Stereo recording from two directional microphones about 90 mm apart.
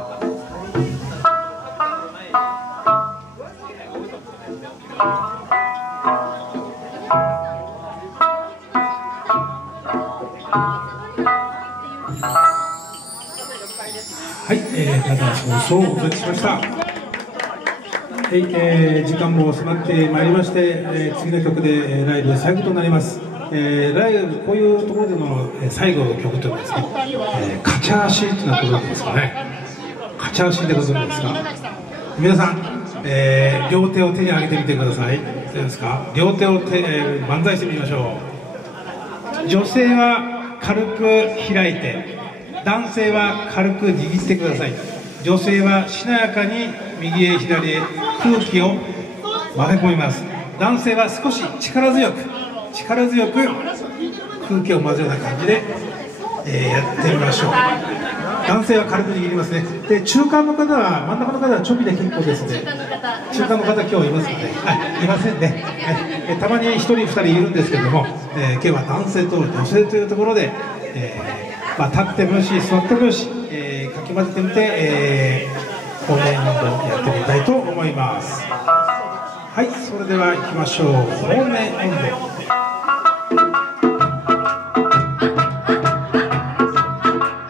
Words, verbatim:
はい、えー、ただ少々お待ちしました。はい、えー、時間も迫ってまいりまして、えー、次の曲で、えー、ライブ最後となります。えー、ライブこういうところでの、えー、最後の曲というのはですね、えー、カチャーシーというのはご存知ですかね。カチャーシーでご存知ですか。皆さん、えー、両手を手に上げてみてください。どうですか。両手を手、えー、万歳してみましょう。女性は軽く開いて、男性は軽く握ってください。女性はしなやかに右へ左へ空気を混ぜ込みます。男性は少し力強く力強く空気を混ぜるような感じで、えー、やってみましょう。男性は軽く握りますね。で、中間の方は、真ん中の方はチョキで結構ですので、中間の方今日いますので、はい、いませんね。はい、たまにひとりふたりいるんですけれども、えー、今日は男性と女性というところで、えーまあ、立ってもよし、座ってもよし、えー、かき混ぜてみて、えー、この演目をやってみたいと思います。はい、それでは行きましょう。方面音頭。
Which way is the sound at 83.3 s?
20° left (ahead or behind).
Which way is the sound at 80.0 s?
20° left (ahead or behind).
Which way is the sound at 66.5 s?
20° left (ahead or behind).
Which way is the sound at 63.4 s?
35° left (ahead or behind).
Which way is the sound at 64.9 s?
5° left (ahead or behind).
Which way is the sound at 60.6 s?
25° left (ahead or behind).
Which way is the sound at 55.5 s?
20° left (ahead or behind).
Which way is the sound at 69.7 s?
25° left (ahead or behind).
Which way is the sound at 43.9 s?
10° left (ahead or behind).